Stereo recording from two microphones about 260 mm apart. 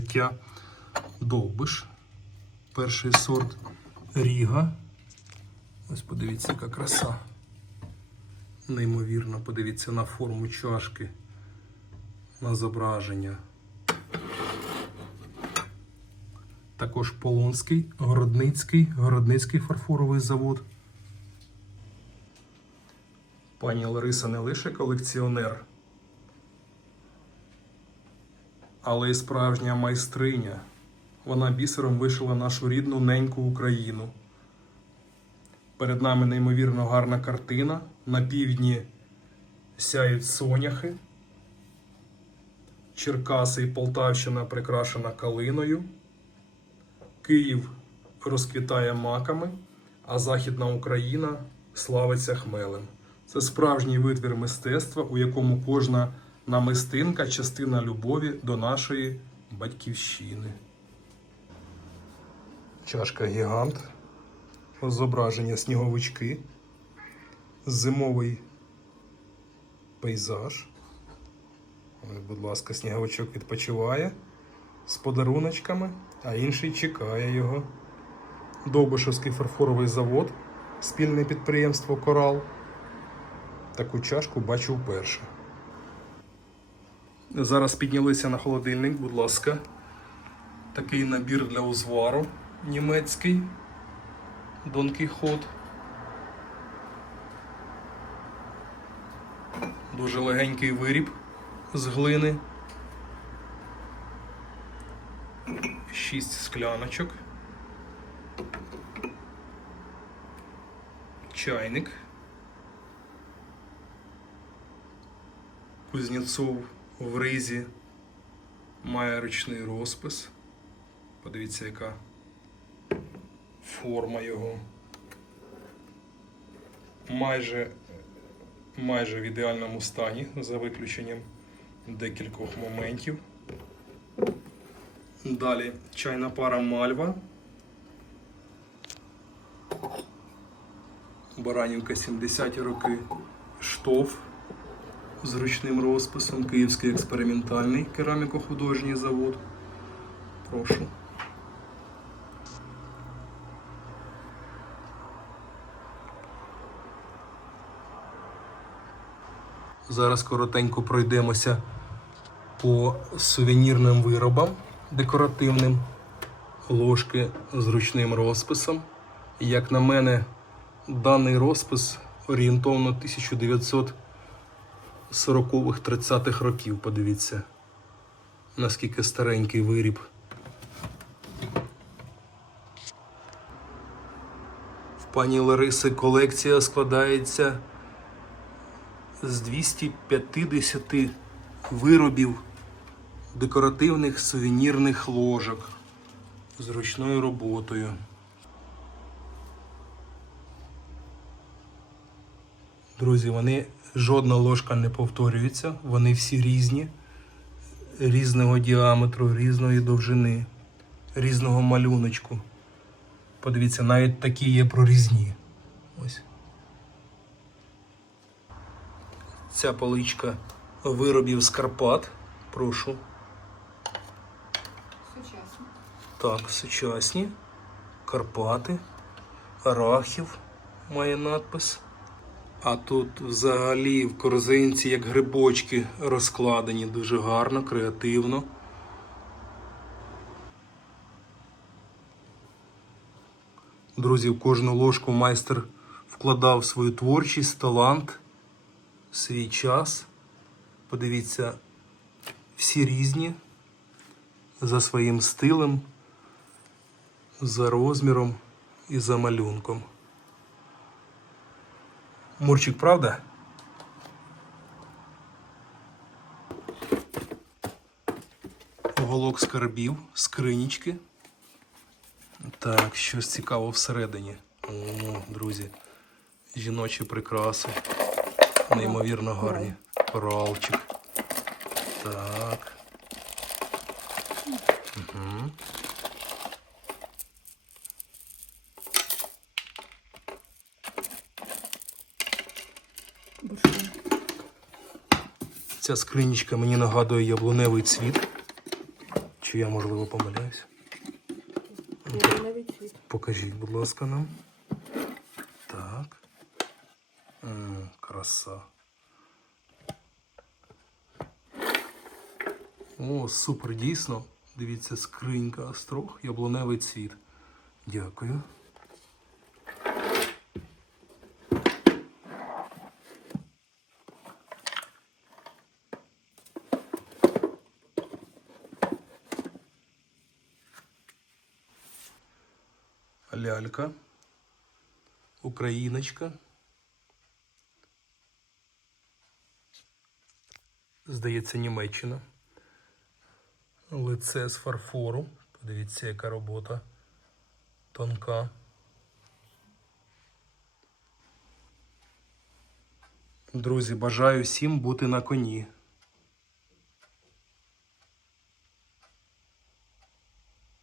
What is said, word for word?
Довбиш, перший сорт Ріга. Ось подивіться, яка краса. Неймовірно, подивіться на форму чашки, на зображення. Також Полонський, Городницький, Городницький фарфоровий завод. Пані Лариса не лише колекціонер, але й справжня майстриня. Вона бісером вишила нашу рідну неньку Україну. Перед нами неймовірно гарна картина. На півдні сяють соняхи. Черкаси і Полтавщина прикрашена калиною. Київ розквітає маками, а Західна Україна славиться хмелем. Це справжній витвір мистецтва, у якому кожна намистинка – частина любові до нашої батьківщини. Чашка гігант. Зображення сніговички. Зимовий пейзаж. Будь ласка, сніговичок відпочиває з подаруночками, а інший чекає його. Довбишівський фарфоровий завод, спільне підприємство «Корал». Таку чашку бачу вперше. Зараз піднялися на холодильник, будь ласка. Такий набір для узвару німецький. Дон Кіхот. Дуже легенький виріб з глини. Шість скляночок. Чайник. Кузнєцов в ризі має ручний розпис. Подивіться, яка форма його. Майже, майже в ідеальному стані, за виключенням декількох моментів. Далі чайна пара Мальва. Баранівка, сімдесяті роки, штоф з ручним розписом. Київський експериментальний кераміко-художній завод. Прошу. Зараз коротенько пройдемося по сувенірним виробам декоративним. Ложки з ручним розписом. Як на мене, даний розпис орієнтовно тисяча дев'ятсот сорокових-тридцятих років. Подивіться, наскільки старенький виріб. В пані Лариси колекція складається з двохсот п'ятдесяти виробів декоративних сувенірних ложок з ручною роботою. Друзі, вони, жодна ложка не повторюється, вони всі різні, різного діаметру, різної довжини, різного малюночку. Подивіться, навіть такі є прорізні. Ось. Ця поличка виробів з Карпат. Прошу. Сучасні. Так, сучасні. Карпати. Рахів має надпис. А тут взагалі в корзинці як грибочки розкладені. Дуже гарно, креативно. Друзі, в кожну ложку майстер вкладав свою творчість, талант, свій час. Подивіться, всі різні, за своїм стилем, за розміром і за малюнком. Мурчик, правда? Уголок скарбів, скринічки. Так, щось цікаво всередині. О, друзі, жіночі прикраси. Неймовірно гарні. Коралчик. Так. Угу. Ця скринічка мені нагадує яблуневий цвіт. Чи я, можливо, помиляюсь? Покажіть, будь ласка, нам. Так. М-м, краса. О, супер, дійсно. Дивіться, скринька острог, яблуневий цвіт. Дякую. Лялька, україночка. Здається, Німеччина. Лице з фарфору. Подивіться, яка робота тонка. Друзі, бажаю всім бути на коні.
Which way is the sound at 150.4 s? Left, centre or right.
Centre.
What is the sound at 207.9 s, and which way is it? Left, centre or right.
A man's voice, centre.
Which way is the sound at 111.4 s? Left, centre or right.
Centre.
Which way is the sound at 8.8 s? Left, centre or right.
Centre.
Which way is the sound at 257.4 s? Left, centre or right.
Centre.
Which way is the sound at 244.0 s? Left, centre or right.
Centre.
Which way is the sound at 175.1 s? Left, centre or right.
Centre.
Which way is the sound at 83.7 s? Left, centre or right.
Centre.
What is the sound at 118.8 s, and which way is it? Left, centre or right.
A man's voice, centre.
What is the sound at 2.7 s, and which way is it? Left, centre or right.
Speech, centre.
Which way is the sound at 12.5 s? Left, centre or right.
Centre.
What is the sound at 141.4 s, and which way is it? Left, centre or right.
Speech, centre.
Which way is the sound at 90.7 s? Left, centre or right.
Centre.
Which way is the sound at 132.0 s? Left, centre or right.
Right.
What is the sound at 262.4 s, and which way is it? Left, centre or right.
Speech, centre.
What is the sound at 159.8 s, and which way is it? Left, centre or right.
Speech, centre.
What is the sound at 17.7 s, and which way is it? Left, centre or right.
Speech, centre.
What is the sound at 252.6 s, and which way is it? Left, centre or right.
Speech, centre.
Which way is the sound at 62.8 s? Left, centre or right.
Centre.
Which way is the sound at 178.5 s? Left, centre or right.
Centre.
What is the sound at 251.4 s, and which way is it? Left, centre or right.
Speech, centre.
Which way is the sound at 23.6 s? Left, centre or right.
Centre.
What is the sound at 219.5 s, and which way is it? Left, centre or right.
A man's voice, centre.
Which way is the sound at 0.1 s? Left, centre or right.
Centre.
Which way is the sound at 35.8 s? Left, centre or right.
Centre.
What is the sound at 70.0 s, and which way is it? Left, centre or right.
Speech, centre.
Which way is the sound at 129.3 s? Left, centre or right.
Centre.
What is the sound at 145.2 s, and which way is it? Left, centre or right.
Speech, centre.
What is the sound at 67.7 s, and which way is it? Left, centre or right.
Speech, centre.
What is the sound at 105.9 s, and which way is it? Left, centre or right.
Speech, centre.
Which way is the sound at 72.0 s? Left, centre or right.
Centre.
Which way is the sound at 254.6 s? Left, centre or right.
Centre.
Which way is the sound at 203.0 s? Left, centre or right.
Centre.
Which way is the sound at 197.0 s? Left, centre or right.
Centre.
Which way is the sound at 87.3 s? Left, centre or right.
Centre.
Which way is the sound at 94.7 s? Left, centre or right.
Centre.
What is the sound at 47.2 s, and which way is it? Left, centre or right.
Speech, centre.